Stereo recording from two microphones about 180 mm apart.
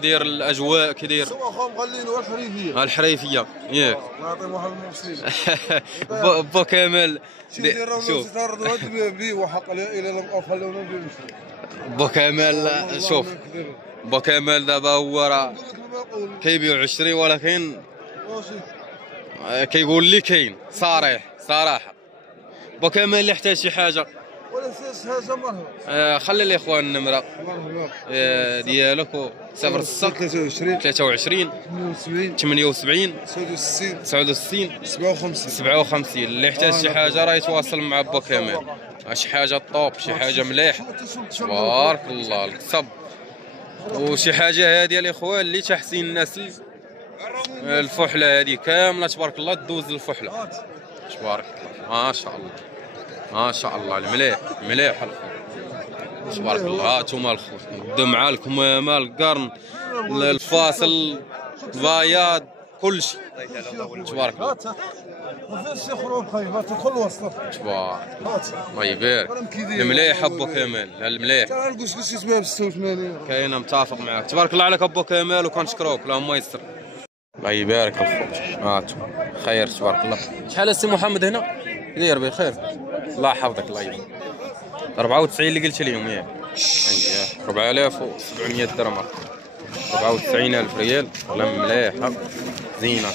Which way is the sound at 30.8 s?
45° right (ahead or behind).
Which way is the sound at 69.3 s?
55° right (ahead or behind).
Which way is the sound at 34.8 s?
65° right (ahead or behind).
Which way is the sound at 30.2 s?
80° right.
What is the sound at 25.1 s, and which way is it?
Speech, 25° right (ahead or behind).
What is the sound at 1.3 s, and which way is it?
Speech, 25° right (ahead or behind).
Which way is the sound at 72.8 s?
45° right (ahead or behind).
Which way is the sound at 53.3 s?
25° right (ahead or behind).